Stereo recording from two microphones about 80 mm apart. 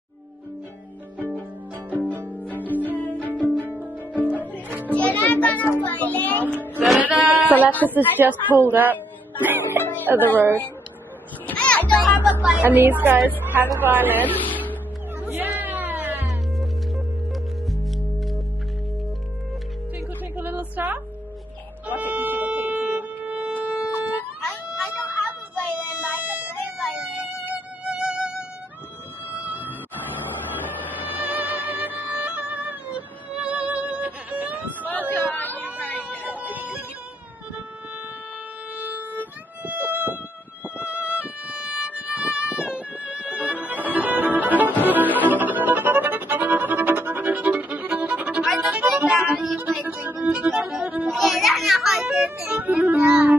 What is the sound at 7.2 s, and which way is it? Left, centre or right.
Sheep, centre.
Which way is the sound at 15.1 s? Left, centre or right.
Right.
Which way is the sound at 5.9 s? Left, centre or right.
Left.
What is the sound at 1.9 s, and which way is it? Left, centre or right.
Music, left.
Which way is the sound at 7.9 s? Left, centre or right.
Right.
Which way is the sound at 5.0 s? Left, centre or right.
Left.